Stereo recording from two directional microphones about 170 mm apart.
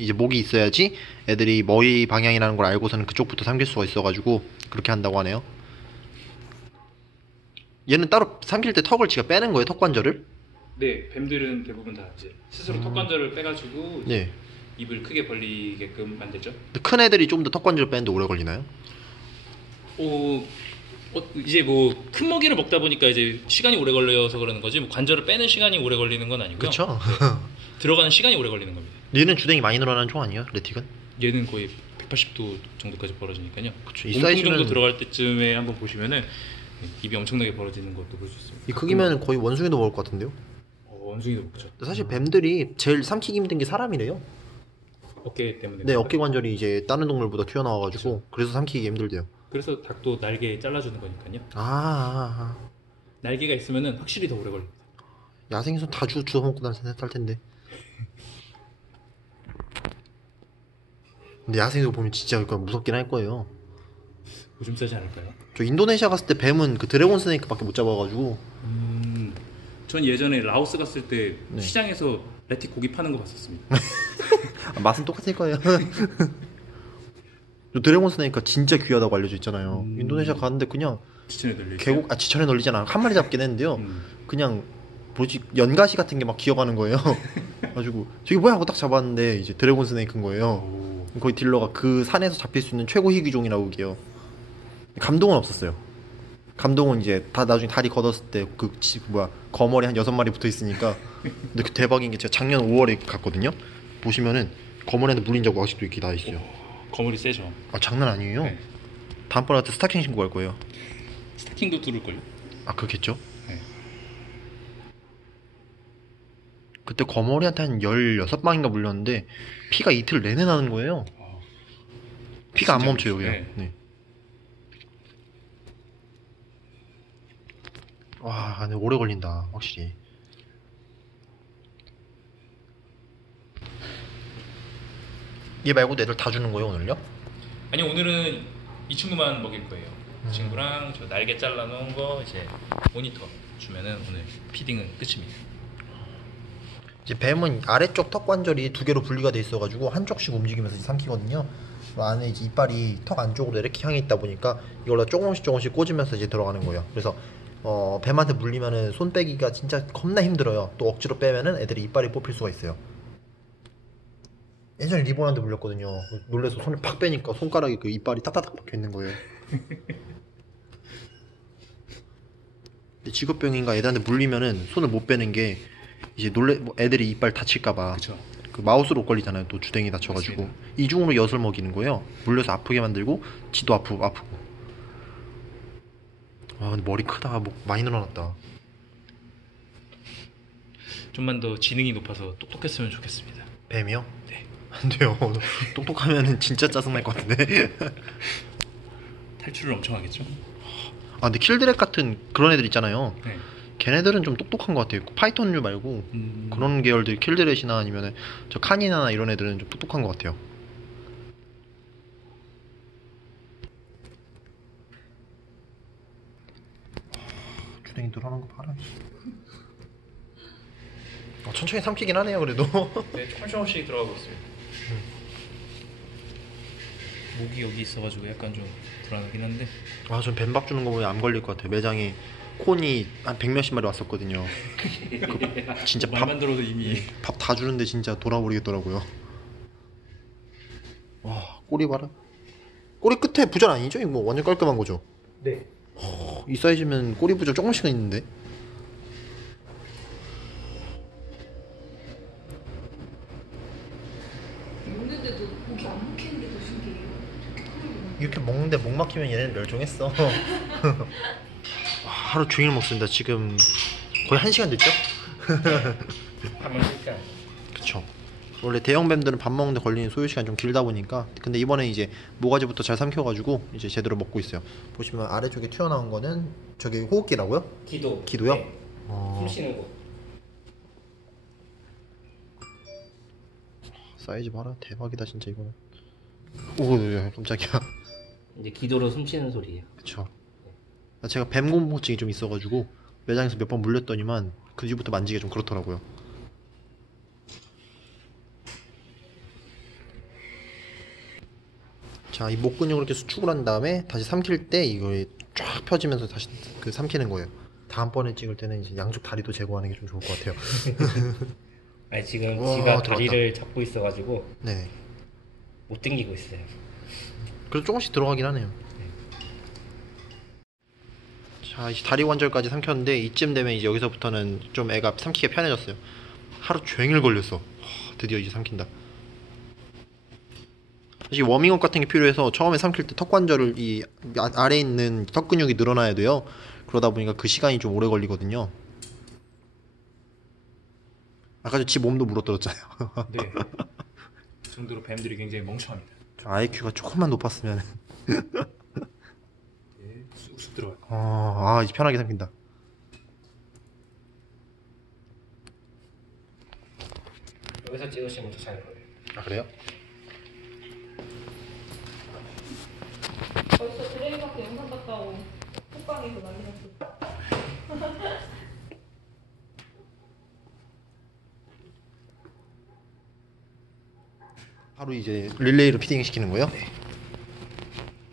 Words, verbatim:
이제 목이 있어야지 애들이 머리 방향이라는 걸 알고서는 그쪽부터 삼킬 수가 있어가지고 그렇게 한다고 하네요. 얘는 따로 삼킬 때 턱을 지가 빼는 거예요? 턱관절을? 네, 뱀들은 대부분 다 이제 스스로 음... 턱관절을 빼가지고 네. 입을 크게 벌리게끔 만들죠. 큰 애들이 좀 더 턱관절 빼는데 오래 걸리나요? 어, 어 이제 뭐 큰 먹이를 먹다 보니까 이제 시간이 오래 걸려서 그러는 거지 뭐 관절을 빼는 시간이 오래 걸리는 건 아니고요. 그렇죠. 네. 들어가는 시간이 오래 걸리는 겁니다. 얘는 주댕이 많이 늘어나는 총 아니에요? 레틱은? 얘는 거의 백팔십 도 정도까지 벌어지니까요. 그렇죠. 이 사이즈면 정도 들어갈 때쯤에 한번 보시면은 입이 엄청나게 벌어지는 것도 볼 수 있습니다. 이 크기면 거의 원숭이도 먹을 것 같은데요? 어, 원숭이도 먹죠. 사실 뱀들이 제일 삼키기 힘든 게 사람이래요. 어깨 때문에. 네, 어깨 관절이 이제 다른 동물보다 튀어나와가지고 그렇죠. 그래서 삼키기 힘들대요. 그래서 닭도 날개 잘라주는 거니까요. 아, 아, 아. 날개가 있으면은 확실히 더 오래 걸립니다. 야생에서 다 주, 주워 먹고 살 텐데. 근데 야생에서 보면 진짜 무섭긴 할 거예요. 오줌 싸지 않을까요? 저 인도네시아 갔을 때 뱀은 그 드래곤 스네이크밖에 못 잡아가지고. 음, 전 예전에 라오스 갔을 때 네. 시장에서 레틱 고기 파는 거 봤었습니다. 아, 맛은 똑같을 거예요. 드래곤 스네이크가 진짜 귀하다고 알려져 있잖아요. 음... 인도네시아 갔는데 그냥 지천에 널려 계곡 아 지천에 널리잖아. 한 마리 잡긴 했는데요. 음... 그냥 뭐지 연가시 같은 게 막 기어가는 거예요. 가지고 저기 뭐야 하고 딱 잡았는데 이제 드래곤 스네이크인 거예요. 오... 거의 딜러가 그 산에서 잡힐 수 있는 최고 희귀종이라고 그게요. 감동은 없었어요. 감동은 이제 다 나중에 다리 걷었을 때 그 뭐야 거머리 한 여섯 마리 붙어 있으니까. 근데 그 대박인 게 제가 작년 오월에 갔거든요. 보시면은 거머리한테 물린 자국 아직도 이렇게 나 있어요. 오... 거물이 세죠. 아 장난 아니에요. 네. 다음번에 할 때 스타킹 신고 갈 거예요. 스타킹도 뚫을걸요? 아 그렇겠죠. 네. 그때 거머리한테 한 열여섯 방인가 물렸는데 피가 이틀 내내 나는 거예요. 아, 피가 안 멈춰요 그냥. 네. 네. 와 근데 오래 걸린다 확실히. 얘 말고도 애들 다 주는 거예요 오늘요? 아니 오늘은 이 친구만 먹일 거예요. 음. 이 친구랑 저 날개 잘라 놓은 거 이제 모니터 주면은 오늘 피딩은 끝입니다. 이제 뱀은 아래쪽 턱 관절이 두 개로 분리가 돼 있어가지고 한쪽씩 움직이면서 삼키거든요. 안에 이제 이빨이 턱 안쪽으로 이렇게 향해 있다 보니까 이걸로 조금씩 조금씩 꽂으면서 이제 들어가는 거예요. 그래서 어, 뱀한테 물리면은 손 빼기가 진짜 겁나 힘들어요. 또 억지로 빼면은 애들이 이빨이 뽑힐 수가 있어요. 예전에 리본한테 물렸거든요. 놀래서 손을 팍 빼니까 손가락에 그 이빨이 딱딱딱 박혀 있는 거예요. 근데 직업병인가 애들한테 물리면은 손을 못 빼는 게 이제 놀래 뭐 애들이 이빨 다칠까봐 그 마우스로 걸리잖아요. 또 주댕이 다쳐가지고 맞습니다. 이중으로 엿을 먹이는 거예요. 물려서 아프게 만들고 지도 아프 아프고. 아 근데 머리 크다. 뭐 많이 늘어났다. 좀만 더 지능이 높아서 똑똑했으면 좋겠습니다. 뱀이요? 네. 안 돼요. 똑똑하면 진짜 짜증날 것 같은데. 탈출을 엄청 하겠죠? 아 근데 킬드랙 같은 그런 애들 있잖아요. 네. 걔네들은 좀 똑똑한 것 같아요. 파이톤류 말고 음... 그런 계열들 킬드랙이나 아니면 저 카니나나 이런 애들은 좀 똑똑한 것 같아요. 주댕이 늘어난 거 봐라. 어, 천천히 삼키긴 하네요 그래도. 네, 조금씩 조금씩 들어가고 있어요. 음. 목이 여기 있어가지고 약간 좀 불안하긴 한데. 아, 전 뱀밥 주는 거 보면 안 걸릴 것 같아요. 매장에 콘이 한 백몇십 마리 왔었거든요. 그 진짜 밥 말만 들어도 이미 밥 다 주는데 진짜 돌아버리겠더라고요. 와, 꼬리 봐라. 꼬리 끝에 부전 아니죠? 이거 뭐 완전 깔끔한 거죠? 네. 허, 이 사이즈면 꼬리 부전 조금씩은 있는데. 먹는데도 목이 안 막히는 게 더 신기해요. 이렇게 먹는데 목 막히면 얘네는 멸종했어. 하루 종일 먹습니다. 지금 거의 한 시간 됐죠? 밥 먹을 시간. 그쵸. 원래 대형 뱀들은 밥 먹는데 걸리는 소요 시간이 좀 길다 보니까, 근데 이번에 이제 모가지부터 잘 삼켜가지고 이제 제대로 먹고 있어요. 보시면 아래쪽에 튀어나온 거는 저기 호흡기라고요? 기도. 기도요? 네. 어... 숨 쉬는 곳. 사이즈 봐라. 대박이다 진짜 이거는. 오, 깜짝이야. 이제 기도로 숨 쉬는 소리예요. 그쵸. 제가 뱀 공포증이 좀 있어가지고 매장에서 몇 번 물렸더니만 그 뒤부터 만지기가 좀 그렇더라고요. 자, 이 목 근육을 이렇게 수축을 한 다음에 다시 삼킬 때 이거 쫙 펴지면서 다시 그 삼키는 거예요. 다음번에 찍을 때는 이제 양쪽 다리도 제거하는 게 좀 좋을 것 같아요. 아니 지금 와, 지가 들어갔다. 다리를 잡고 있어가지고 네. 못 당기고 있어요. 그래도 조금씩 들어가긴 하네요. 네. 자, 이제 다리 관절까지 삼켰는데 이쯤 되면 이제 여기서부터는 좀 애가 삼키기가 편해졌어요. 하루 종일 걸렸어. 하, 드디어 이제 삼킨다. 사실 워밍업 같은 게 필요해서 처음에 삼킬 때 턱 관절을 이 아래에 있는 턱 근육이 늘어나야 돼요. 그러다 보니까 그 시간이 좀 오래 걸리거든요. 아까 저 지 몸도 물어뜯었잖아요. 네. 그 정도로 뱀들이 굉장히 멍청합니다. 저 아이큐가 조금만 높았으면. 네, 쑥쑥 들어가요. 어, 아, 이제 편하게 삼킨다. 여기서 찍으시면 더 잘 걸려요. 아, 그래요? 벌써 드레이밖에 영상 봤다고 톡방에서 난리 났어. 바로 이제 릴레이로 피딩 시키는 거예요? 네.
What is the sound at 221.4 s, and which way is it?
Speech, 5° left (ahead or behind).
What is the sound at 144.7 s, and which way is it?
Speech, 55° left (ahead or behind).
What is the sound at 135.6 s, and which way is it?
A man's voice, 5° left (ahead or behind).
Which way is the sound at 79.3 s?
Centre (ahead or behind).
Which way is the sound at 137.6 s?
25° left (ahead or behind).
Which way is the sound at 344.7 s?
50° right (ahead or behind).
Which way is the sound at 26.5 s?
Centre (ahead or behind).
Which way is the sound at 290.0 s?
5° right (ahead or behind).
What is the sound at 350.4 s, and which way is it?
Speech, 55° right (ahead or behind).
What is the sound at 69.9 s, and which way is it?
A man's voice, 60° left (ahead or behind).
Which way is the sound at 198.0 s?
70° left (ahead or behind).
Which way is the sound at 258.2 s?
Centre (ahead or behind).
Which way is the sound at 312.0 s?
55° left (ahead or behind).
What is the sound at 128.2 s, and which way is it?
A man's voice, centre (ahead or behind).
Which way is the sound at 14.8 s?
30° left (ahead or behind).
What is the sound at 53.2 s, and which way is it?
A man's voice, 45° left (ahead or behind).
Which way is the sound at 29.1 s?
10° left (ahead or behind).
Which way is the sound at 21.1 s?
55° left (ahead or behind).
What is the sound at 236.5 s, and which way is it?
Speech, 70° left (ahead or behind).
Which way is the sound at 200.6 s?
5° left (ahead or behind).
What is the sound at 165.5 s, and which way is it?
Speech, 15° left (ahead or behind).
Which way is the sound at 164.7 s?
20° left (ahead or behind).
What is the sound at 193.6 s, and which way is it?
A man's voice, centre (ahead or behind).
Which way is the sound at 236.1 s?
65° left (ahead or behind).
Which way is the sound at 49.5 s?
40° left (ahead or behind).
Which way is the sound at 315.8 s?
60° left (ahead or behind).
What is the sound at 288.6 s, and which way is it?
Speech, 65° left (ahead or behind).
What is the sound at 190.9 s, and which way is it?
Speech, 40° left (ahead or behind).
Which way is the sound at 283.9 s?
Centre (ahead or behind).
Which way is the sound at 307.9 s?
10° left (ahead or behind).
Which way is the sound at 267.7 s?
Centre (ahead or behind).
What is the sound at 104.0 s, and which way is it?
A man's voice, 20° left (ahead or behind).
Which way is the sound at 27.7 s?
50° left (ahead or behind).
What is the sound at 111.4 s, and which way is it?
Speech, 85° left.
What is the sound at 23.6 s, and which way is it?
A man's voice, 50° left (ahead or behind).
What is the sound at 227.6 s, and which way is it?
Speech, 70° left (ahead or behind).